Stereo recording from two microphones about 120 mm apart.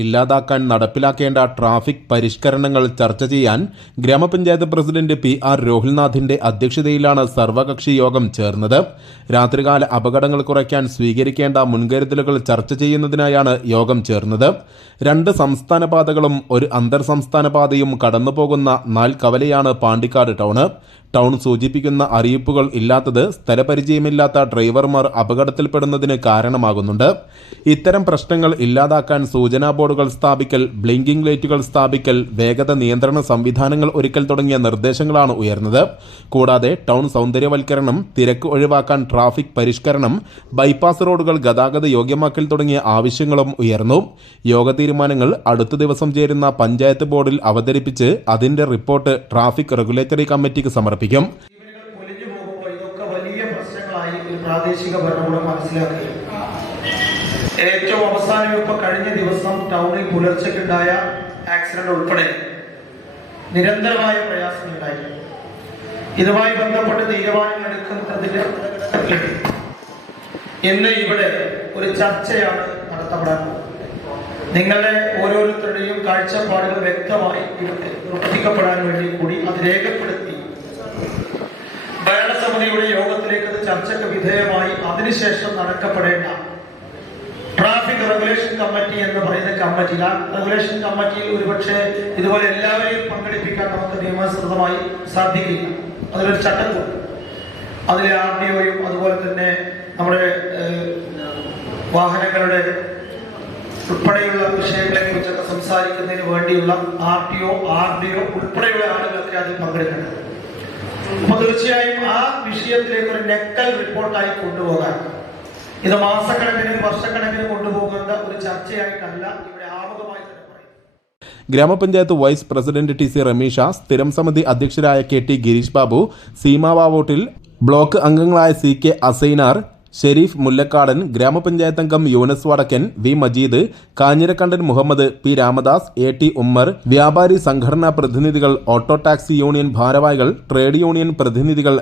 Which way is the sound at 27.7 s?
40° right (ahead or behind).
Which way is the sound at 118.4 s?
30° right (ahead or behind).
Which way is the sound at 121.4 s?
45° right (ahead or behind).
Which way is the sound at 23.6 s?
50° right (ahead or behind).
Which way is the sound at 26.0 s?
50° right (ahead or behind).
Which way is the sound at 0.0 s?
50° right (ahead or behind).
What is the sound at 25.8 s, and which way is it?
A man's voice, 35° right (ahead or behind).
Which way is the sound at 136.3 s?
25° right (ahead or behind).